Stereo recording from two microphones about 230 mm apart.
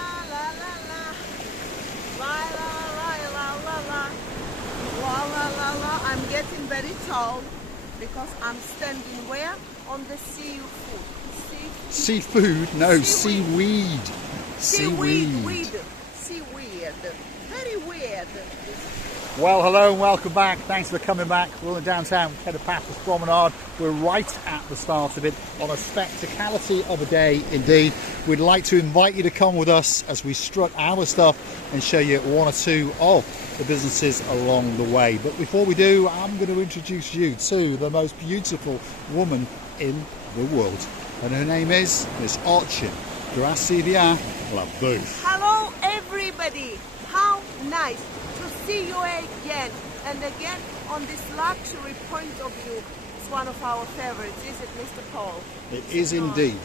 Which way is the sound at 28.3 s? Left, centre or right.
Left.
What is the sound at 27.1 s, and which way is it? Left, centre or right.
Speech, left.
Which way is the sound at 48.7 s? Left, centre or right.
Centre.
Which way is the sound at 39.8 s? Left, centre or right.
Left.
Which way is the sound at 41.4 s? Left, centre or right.
Left.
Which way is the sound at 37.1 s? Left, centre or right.
Left.